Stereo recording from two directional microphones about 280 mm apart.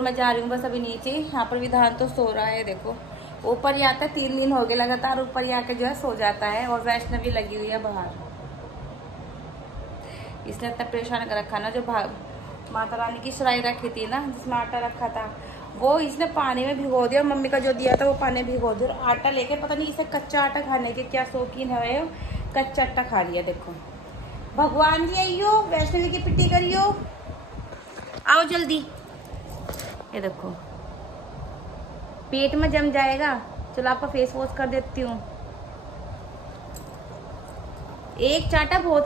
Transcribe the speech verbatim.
मैं जा रही हूँ बस अभी नीचे। यहाँ पर विधान तो सो रहा है, देखो ऊपर ही आता है, तीन दिन हो गए लगातार ऊपर ही आके जो है सो जाता है। और वैष्णवी लगी हुई है बाहर, इसने इतना परेशान कर रखा ना। जो माता रानी की सराय रखी थी ना, जिसमें आटा रखा था, वो इसने पानी में भिगो दिया। मम्मी का जो दिया था वो पानी में भिगो दिया। और आटा लेके पता नहीं इसे कच्चा आटा खाने के क्या शौकीन है, कच्चा आटा खा लिया। देखो भगवान जी आइयो, वैष्णवी की पिट्टी करियो, आओ जल्दी। ये देखो पेट में जम जाएगा। चलो आपका फेस वॉश कर देती हूँ। एक चाटा बहुत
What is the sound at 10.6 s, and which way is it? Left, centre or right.
A woman's voice, centre.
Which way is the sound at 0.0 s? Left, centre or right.
Centre.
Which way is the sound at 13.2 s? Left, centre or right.
Centre.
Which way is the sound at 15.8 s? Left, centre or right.
Centre.